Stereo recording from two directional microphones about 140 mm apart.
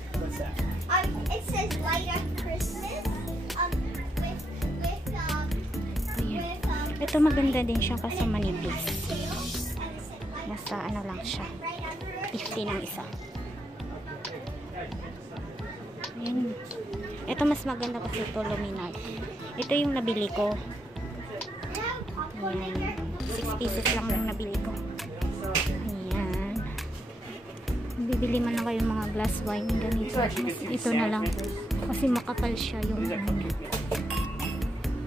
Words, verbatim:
What's that? Um, it says Light Up Christmas. Um, with with um with um. Ito maganda din siya kasi manipis. Nasa ano lang siya. fifty ng isa. Ayan. Ito mas maganda kasi ito luminous. Ito yung nabili ko. Ayan. six pieces lang yung nabili ko. Ayan. Bibili man lang kayo mga glass wine ganito. Ito na lang. Kasi makapal siya yung ano niya.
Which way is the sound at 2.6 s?
Centre (ahead or behind).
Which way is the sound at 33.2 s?
Centre (ahead or behind).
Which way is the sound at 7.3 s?
20° left (ahead or behind).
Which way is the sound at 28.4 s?
Centre (ahead or behind).